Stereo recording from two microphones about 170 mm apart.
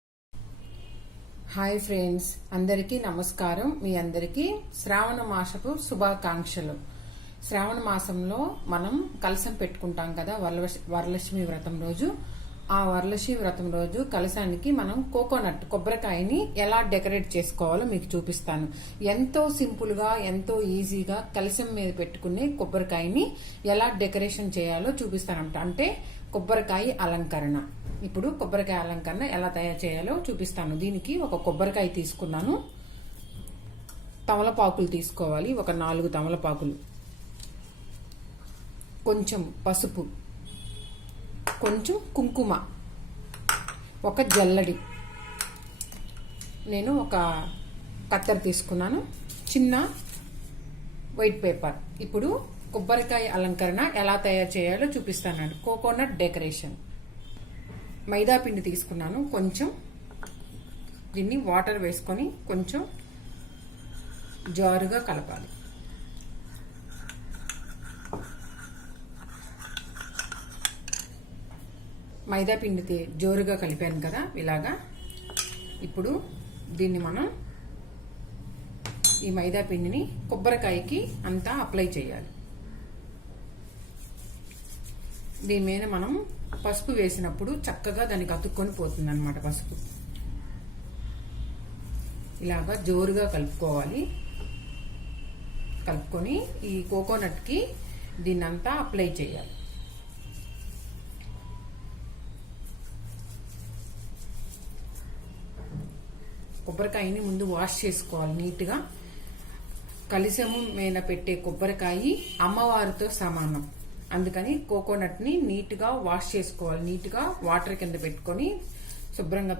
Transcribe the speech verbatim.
Hi friends, అందరికీ నమస్కారం. మీ అందరికీ శ్రావణ మాసపు శుభాకాంక్షలు. శ్రావణ మాసంలో మనం కలశం పెట్టుకుంటాం కదా, వరలక్ష్మి వ్రతం రోజు. ఆ వరలక్ష్మి వ్రతం రోజు కలశానికి మనం కోకోనట్ కొబ్బరికాయని ఎలా డెకరేట్ చేసుకోవాలో మీకు చూపిస్తాను. ఎంతో సింపుల్ గా, ఎంతో ఈజీగా కలశం మీద పెట్టుకునే కొబ్బరికాయని ఎలా డెకరేషన్ చేయాలో చూపిస్తానంట. అంటే కొబ్బరికాయ అలంకరణ. ఇప్పుడు కొబ్బరికాయ అలంకరణ ఎలా తయారు చేయాలో చూపిస్తాను. దీనికి ఒక కొబ్బరికాయ తీసుకున్నాను. తమలపాకులు తీసుకోవాలి, ఒక నాలుగు తమలపాకులు, కొంచెం పసుపు, కొంచెం కుంకుమ, ఒక జల్లడి, నేను ఒక కత్తెర తీసుకున్నాను, చిన్న వైట్ పేపర్. ఇప్పుడు కొబ్బరికాయ అలంకరణ ఎలా తయారు చేయాలో చూపిస్తాను. Coconut decoration. మైదా పిండి తీసుకున్నాను కొంచెం. దీన్ని వాటర్ వేసుకొని కొంచెం జారుగా కలపాలి. మైదా పిండి జోరుగా కలిపాను కదా ఇలాగా. ఇప్పుడు దీన్ని మనం ఈ మైదా పిండిని కొబ్బరికాయకి అంతా అప్లై చేయాలి. దీని మీద మనం పసుపు వేసినప్పుడు చక్కగా దానికి అతుక్కొని పోతుంది అన్నమాట పసుపు. ఇలాగా జోరుగా కలుపుకోవాలి. కలుపుకొని ఈ కోకోనట్ కి దీన్నంతా అప్లై చేయాలి. కొబ్బరికాయని ముందు వాష్ చేసుకోవాలి నీట్గా. కలశము మీద పెట్టే కొబ్బరికాయ అమ్మవారితో సమానం. అందుకని కోకోనట్ ని నీట్ గా వాష్ చేసుకోవాలి. నీట్ గా వాటర్ కింద పెట్టుకొని శుభ్రంగా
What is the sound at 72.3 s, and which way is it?
A woman's voice, 35° right (ahead or behind).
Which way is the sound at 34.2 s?
30° right (ahead or behind).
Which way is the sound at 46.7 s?
30° right (ahead or behind).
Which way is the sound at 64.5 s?
65° right (ahead or behind).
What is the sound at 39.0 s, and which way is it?
A woman's voice, 35° right (ahead or behind).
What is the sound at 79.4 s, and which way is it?
A woman's voice, 60° right (ahead or behind).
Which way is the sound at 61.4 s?
60° right (ahead or behind).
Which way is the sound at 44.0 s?
30° right (ahead or behind).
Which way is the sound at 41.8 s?
30° right (ahead or behind).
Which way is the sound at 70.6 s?
60° right (ahead or behind).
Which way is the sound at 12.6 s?
20° right (ahead or behind).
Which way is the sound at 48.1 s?
25° right (ahead or behind).